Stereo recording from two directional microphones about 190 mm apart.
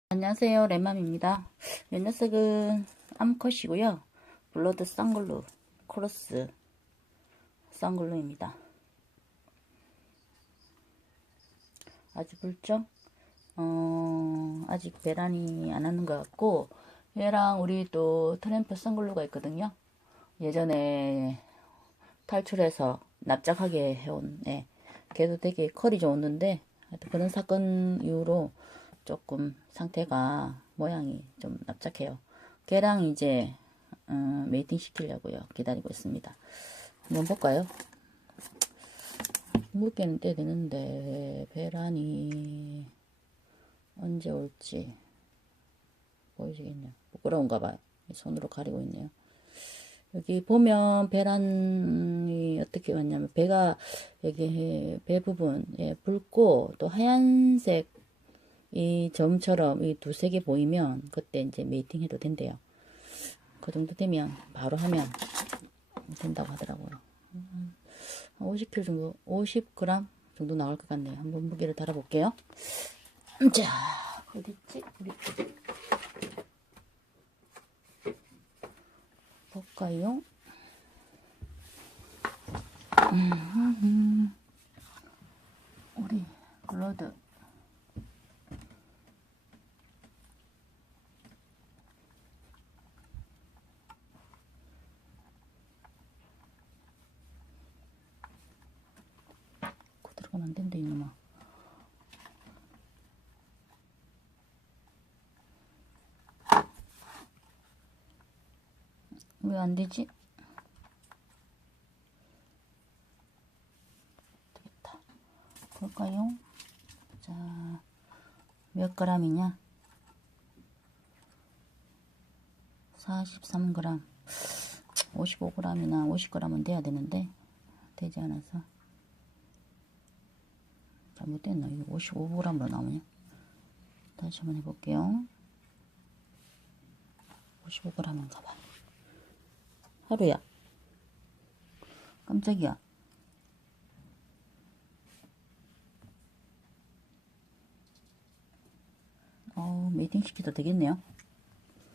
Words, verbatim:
안녕하세요, 랩맘입니다. 요 녀석은 암컷이고요. 블러드 쌍글루 크로스 쌍글루입니다. 아주 불쩍 어, 아직 배란이 안 하는 것 같고, 얘랑 우리 또 트램프 쌍글루가 있거든요. 예전에 탈출해서 납작하게 해온 애. 걔도 되게 컬이 좋았는데 그런 사건 이후로 조금 상태가 모양이 좀 납작해요. 걔랑 이제 음, 메이팅 시키려고요. 기다리고 있습니다. 한번 볼까요? 물개는 떼야 되는데 배란이 언제 올지 보이시겠냐? 부끄러운가 봐요. 손으로 가리고 있네요. 여기 보면 배란이 어떻게 왔냐면, 배가 여기 배 부분 예, 붉고 또 하얀색 이 점처럼 이 두세 개 보이면 그때 이제 메이팅 해도 된대요. 그 정도 되면 바로 하면 된다고 하더라고요. 오십 킬로그램 정도, 오십 그램 정도 나올 것 같네요. 한번 무게를 달아볼게요. 자, 어딨지? 우리 볼까요? 음, 우리 블러드 들어가면 안 된다 이놈아. 왜 안 되지? 되겠다. 볼까요? 자, 몇 그램이냐? 사십삼 그램. 오십오 그램이나 오십 그램은 돼야 되는데 되지 않아서 잘못됐나? 이거 오십오 그램으로 나오냐? 다시 한번 해볼게요. 오십오 그램인가 봐. 하루야. 깜짝이야. 어우, 메이팅 시켜도 되겠네요.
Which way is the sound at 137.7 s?
30° right (ahead or behind).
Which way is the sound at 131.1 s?
20° right (ahead or behind).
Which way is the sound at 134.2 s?
20° right (ahead or behind).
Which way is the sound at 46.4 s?
25° right (ahead or behind).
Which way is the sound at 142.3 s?
15° right (ahead or behind).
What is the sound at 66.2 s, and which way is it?
Speech, 30° right (ahead or behind).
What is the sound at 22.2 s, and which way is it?
Speech, centre (ahead or behind).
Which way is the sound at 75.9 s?
50° right (ahead or behind).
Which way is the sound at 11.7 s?
10° right (ahead or behind).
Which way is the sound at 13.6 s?
15° right (ahead or behind).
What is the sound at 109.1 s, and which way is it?
Speech, 20° right (ahead or behind).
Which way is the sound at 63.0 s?
30° right (ahead or behind).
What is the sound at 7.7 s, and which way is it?
Speech, 15° right (ahead or behind).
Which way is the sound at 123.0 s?
20° right (ahead or behind).